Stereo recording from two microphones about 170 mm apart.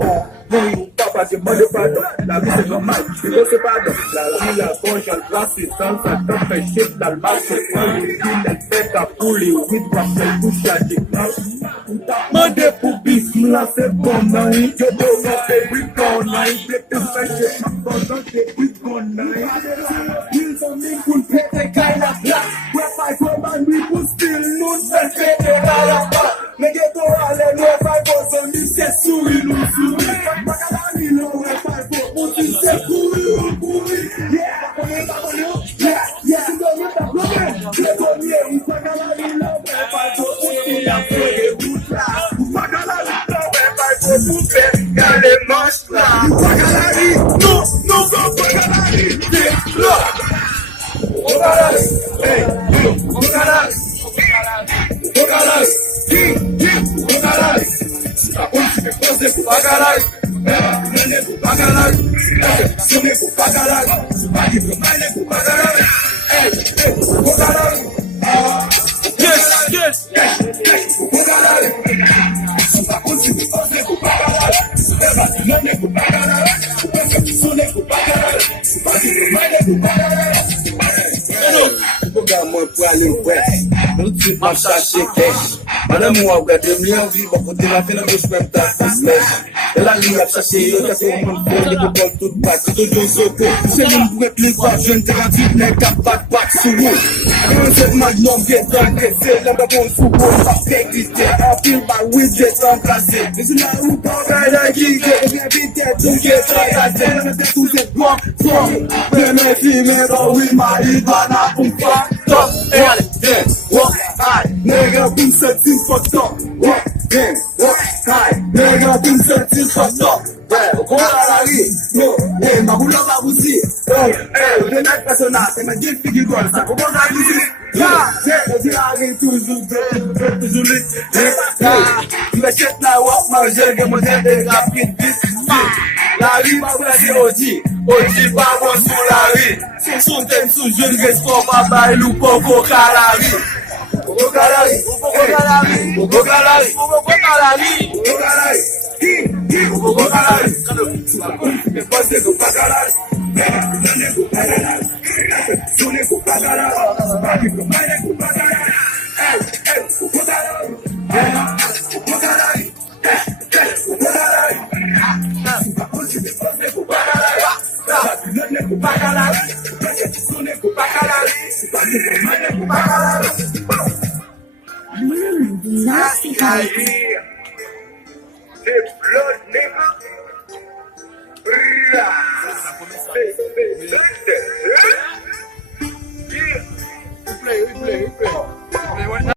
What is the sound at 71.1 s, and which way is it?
Music, 60° left (ahead or behind).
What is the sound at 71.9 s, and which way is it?
Music, 55° left (ahead or behind).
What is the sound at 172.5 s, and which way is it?
Music, 5° left (ahead or behind).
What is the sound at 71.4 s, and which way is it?
Music, 35° left (ahead or behind).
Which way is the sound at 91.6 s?
30° left (ahead or behind).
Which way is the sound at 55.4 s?
35° left (ahead or behind).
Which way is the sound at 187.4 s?
60° left (ahead or behind).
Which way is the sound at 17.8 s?
40° right (ahead or behind).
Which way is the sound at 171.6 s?
40° left (ahead or behind).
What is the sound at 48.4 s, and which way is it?
Music, 35° left (ahead or behind).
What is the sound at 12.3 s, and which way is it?
Music, centre (ahead or behind).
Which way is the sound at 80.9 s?
35° left (ahead or behind).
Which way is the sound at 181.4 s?
25° right (ahead or behind).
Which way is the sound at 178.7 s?
25° right (ahead or behind).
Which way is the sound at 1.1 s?
15° right (ahead or behind).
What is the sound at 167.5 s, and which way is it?
Music, centre (ahead or behind).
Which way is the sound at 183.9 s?
40° left (ahead or behind).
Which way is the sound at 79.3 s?
60° left (ahead or behind).